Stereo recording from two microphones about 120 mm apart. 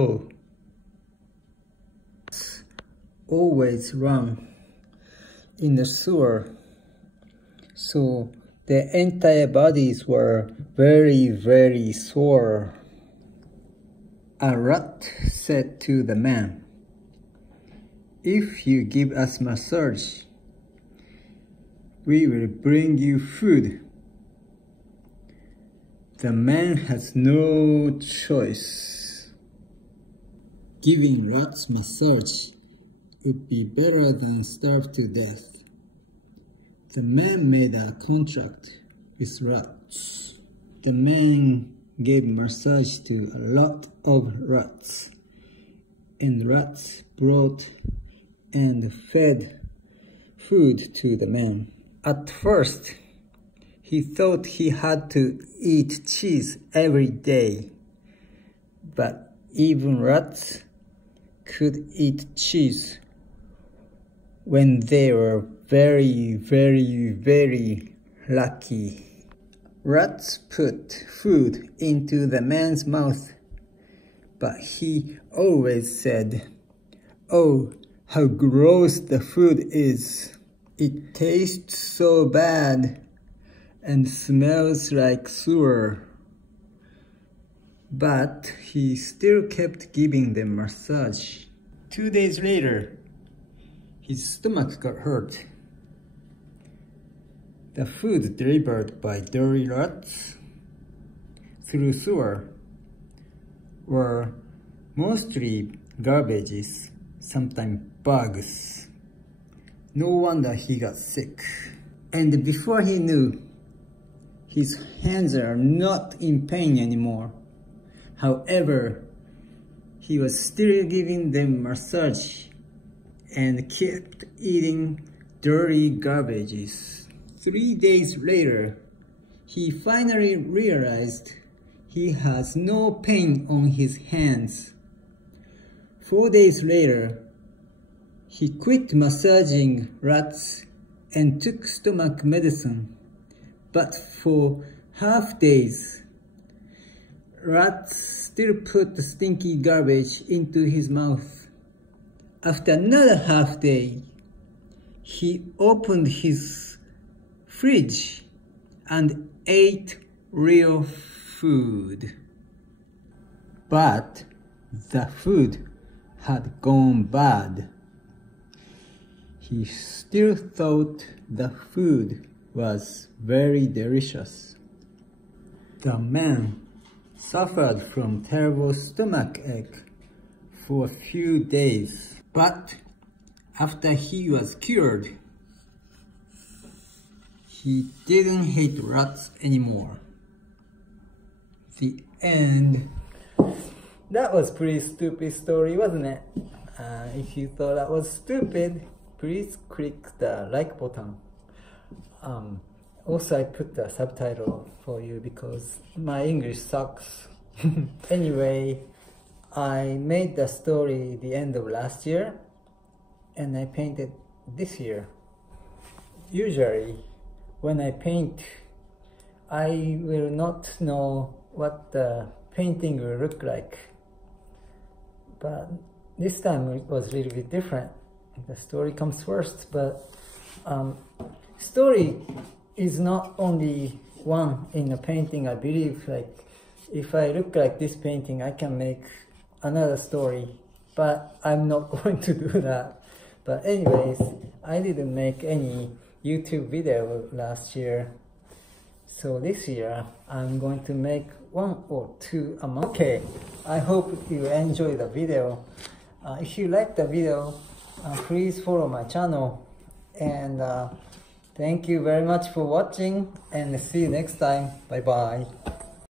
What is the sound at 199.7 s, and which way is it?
Speech, 5° left (ahead or behind).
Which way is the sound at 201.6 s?
10° left (ahead or behind).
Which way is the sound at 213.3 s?
5° left (ahead or behind).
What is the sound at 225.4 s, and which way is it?
Speech, 10° left (ahead or behind).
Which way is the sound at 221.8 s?
10° left (ahead or behind).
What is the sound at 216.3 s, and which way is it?
A man's voice, 15° left (ahead or behind).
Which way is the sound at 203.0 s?
5° left (ahead or behind).